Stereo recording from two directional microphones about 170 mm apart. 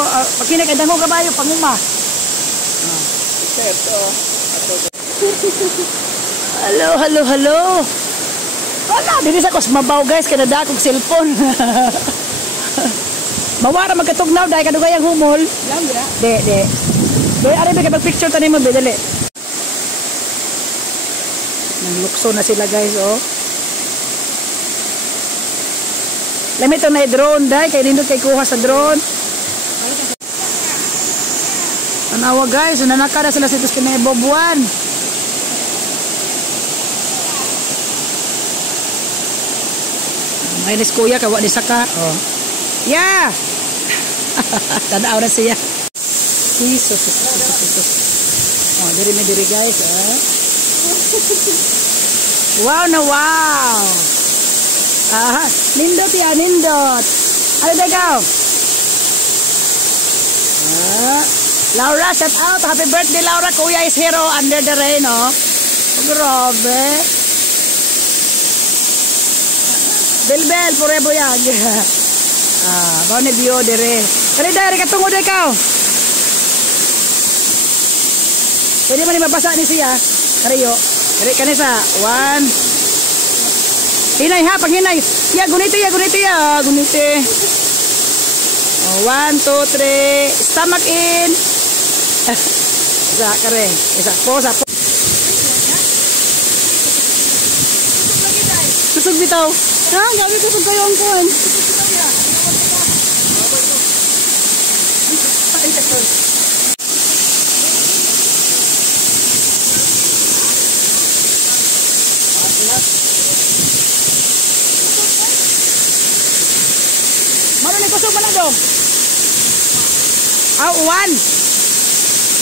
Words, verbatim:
Uh, Makinig ay dangong kabayo, panguma. Uh, ito. Hello, hello, hello. Wala, dili sa Kosmabaw guys, kaya nada akong cellphone. Mawara magkatugnaw dahil kadugay ang humol. Lang, dila? De, de. De, ari ba kapag picture tanin mo, be, dali. Naglukso na sila guys, oh. Lami ito na i-drone dahil, kaya nindot kay kuha sa drone. Anawa guys, nanaka na sila sa itos kinaibobuan. Mainis kuya, kawa di saka. Oh. Yeah! Tanaw na siya. Jesus, Jesus, Jesus, Jesus. Oh, diri na diri guys. Eh? Wow na wow! Ah, nindot ya, nindot. Ano na ikaw? Ah, Laura, shout out. Happy birthday, Laura. Kuya is hero under the rain, oh. Oh grabe. Bel-bel, forever yan. Ah, bawa ni Bio dire. Kali dari katungod ikaw. Pwede man mabasa ni siya. Kariyo. Kari kanisa. One. Hinay ha, pag hinay. Ya, gunito ya, gunito ya, gunito. Oh, one, two, three. Stomach in. Isa, kare. Isa po, isa po. Susog bitaw. Ha, gabi ko sug kayo ang kuan. Maro ni kusog man na dong. Ah, one.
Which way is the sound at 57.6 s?
10° right (ahead or behind).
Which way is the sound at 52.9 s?
Centre (ahead or behind).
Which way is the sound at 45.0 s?
5° right (ahead or behind).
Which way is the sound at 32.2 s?
25° right (ahead or behind).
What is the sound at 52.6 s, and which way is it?
Speech, 15° right (ahead or behind).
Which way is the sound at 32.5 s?
15° right (ahead or behind).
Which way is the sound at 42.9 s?
10° right (ahead or behind).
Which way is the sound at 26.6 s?
5° right (ahead or behind).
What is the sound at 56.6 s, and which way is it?
Speech, 25° right (ahead or behind).